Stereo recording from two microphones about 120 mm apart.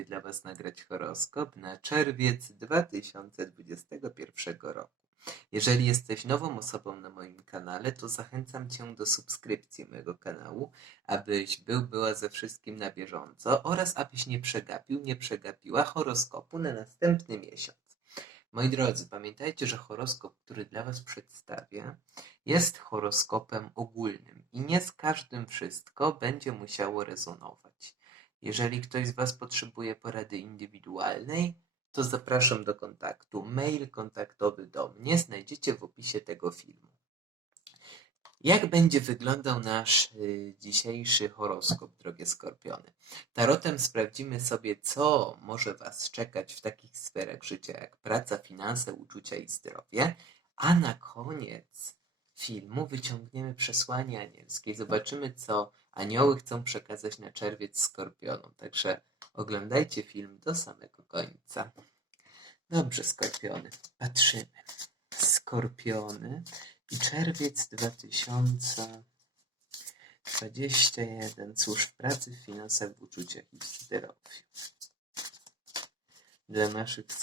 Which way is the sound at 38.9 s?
40° right (ahead or behind).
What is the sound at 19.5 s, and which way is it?
Speech, 20° right (ahead or behind).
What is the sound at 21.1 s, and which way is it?
Speech, 20° right (ahead or behind).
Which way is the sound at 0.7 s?
20° right (ahead or behind).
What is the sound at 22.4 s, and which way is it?
Speech, 40° right (ahead or behind).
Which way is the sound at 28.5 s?
45° right (ahead or behind).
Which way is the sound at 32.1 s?
25° right (ahead or behind).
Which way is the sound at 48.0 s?
40° right (ahead or behind).